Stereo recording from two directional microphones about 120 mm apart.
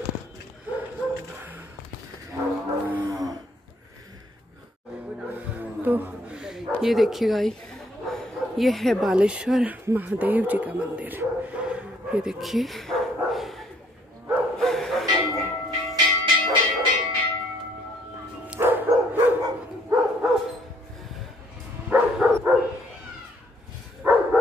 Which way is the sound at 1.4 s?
15° right (ahead or behind).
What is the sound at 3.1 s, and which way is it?
Cattle, 30° right (ahead or behind).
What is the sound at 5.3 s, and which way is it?
Dog, 15° right (ahead or behind).